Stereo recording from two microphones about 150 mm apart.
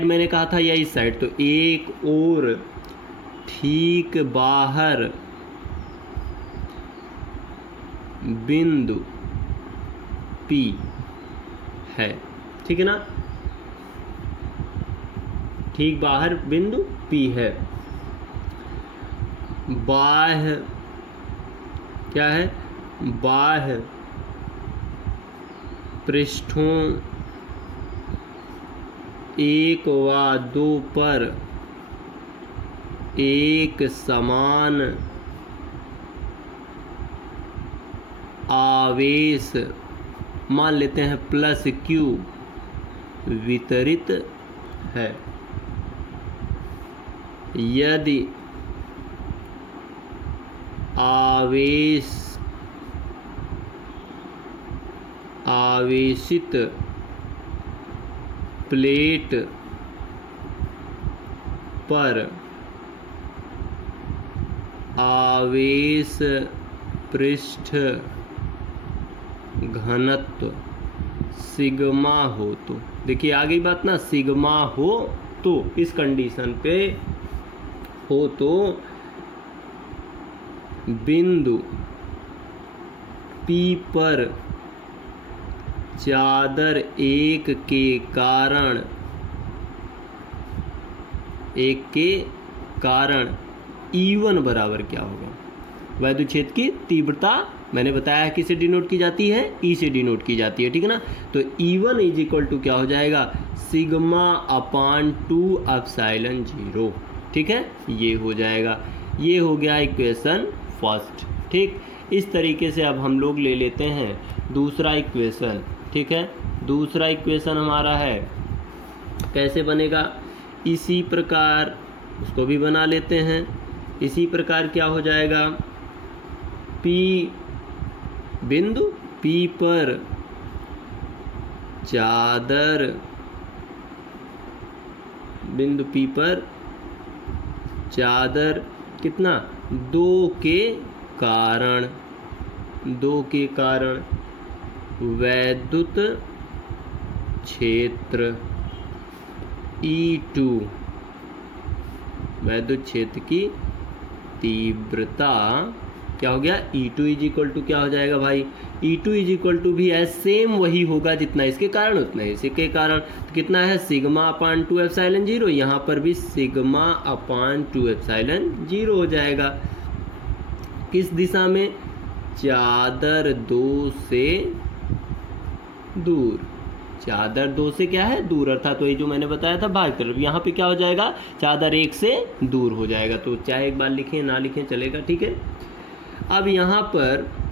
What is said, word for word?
मैंने कहा था या इस साइड, तो एक और ठीक बाहर बिंदु P है, ठीक है ना, ठीक बाहर बिंदु P है। बाह्य क्या है, बाह्य पृष्ठों एक व दो पर एक समान आवेश, मान लेते हैं प्लस क्यू, वितरित है। यदि आवेश आवेशित प्लेट पर आवेश पृष्ठ घनत्व सिग्मा हो तो, देखिए आ गई बात ना, सिग्मा हो तो, इस कंडीशन पे हो तो बिंदु P पर चादर एक के कारण एक के कारण ई वन बराबर क्या होगा, वैद्युत क्षेत्र की तीव्रता मैंने बताया किससे डिनोट की जाती है, ई से डिनोट की जाती है, ठीक है ना। तो E one is equal to क्या हो जाएगा, sigma upon two epsilon zero, ठीक है, ये हो जाएगा। ये हो गया इक्वेशन फर्स्ट, ठीक। इस तरीके से अब हम लोग ले लेते हैं दूसरा इक्वेशन, ठीक है। दूसरा इक्वेशन हमारा है, कैसे बनेगा, इसी प्रकार उसको भी बना लेते हैं। इसी प्रकार क्या हो जाएगा, P बिंदु P पर चादर बिंदु P पर चादर कितना, दो के कारण दो के कारण वैद्युत क्षेत्र ई टू, वैद्युत क्षेत्र की तीव्रता क्या हो गया, ई टू इज इक्वल टू क्या हो जाएगा भाई, ई टू इज इक्वल टू भी है सेम वही होगा जितना इसके कारण उतना इसके कारण, तो कितना है sigma upon two epsilon zero, यहाँ पर भी sigma upon two epsilon zero हो जाएगा। किस दिशा में, चादर दो से दूर, चादर दो से क्या है दूर, अर्थात तो ये जो मैंने बताया था बाहर तरफ, यहाँ पे क्या हो जाएगा, चादर एक से दूर हो जाएगा। तो चाहे एक बार लिखें ना लिखें चलेगा, ठीक है। अब यहाँ पर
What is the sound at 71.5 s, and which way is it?
Speech, 90° right.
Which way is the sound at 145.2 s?
90° right.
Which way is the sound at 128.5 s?
90° right.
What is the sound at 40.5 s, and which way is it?
Speech, 90° right.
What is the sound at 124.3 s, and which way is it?
Speech, 90° right.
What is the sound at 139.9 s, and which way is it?
Speech, 90° right.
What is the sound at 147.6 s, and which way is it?
Speech, 90° right.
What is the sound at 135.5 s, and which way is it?
Speech, 90° right.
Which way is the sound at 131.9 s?
90° right.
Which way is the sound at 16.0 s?
90° right.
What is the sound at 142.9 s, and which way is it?
Speech, 90° right.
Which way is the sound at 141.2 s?
90° right.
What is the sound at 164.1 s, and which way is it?
Speech, 90° right.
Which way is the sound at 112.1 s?
60° right (ahead or behind).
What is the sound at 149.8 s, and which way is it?
Speech, 90° right.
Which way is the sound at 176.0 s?
90° right.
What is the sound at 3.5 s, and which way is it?
Speech, 90° right.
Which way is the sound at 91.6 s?
90° right.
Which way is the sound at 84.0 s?
90° right.